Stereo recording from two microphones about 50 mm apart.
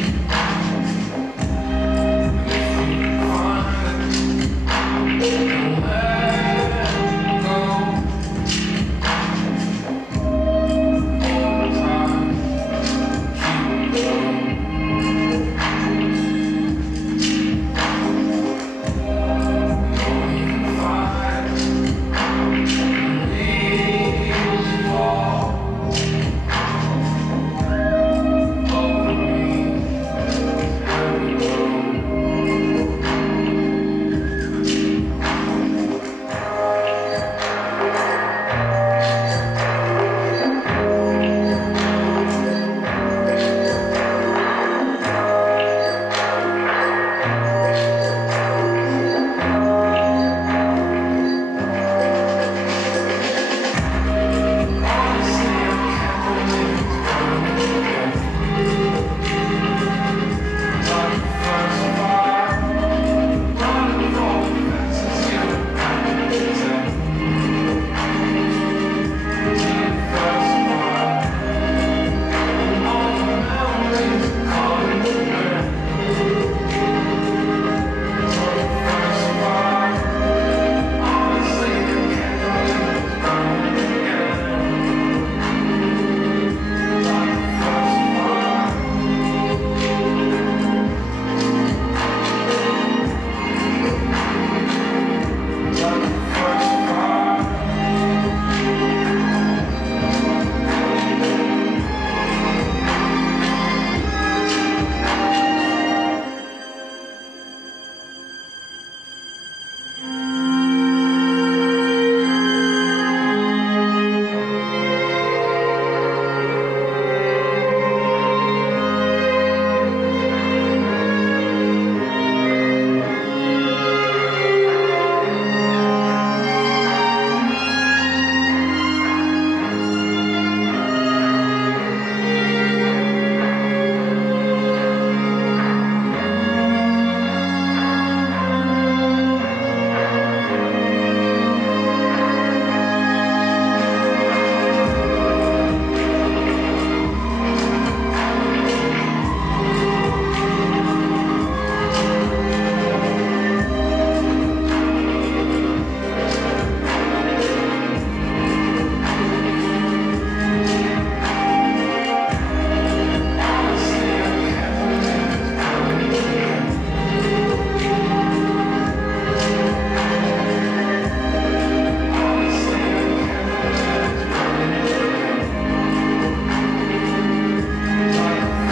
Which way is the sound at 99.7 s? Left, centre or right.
Centre.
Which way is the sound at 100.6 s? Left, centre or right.
Centre.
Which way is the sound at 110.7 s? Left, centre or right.
Centre.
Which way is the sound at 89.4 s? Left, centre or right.
Centre.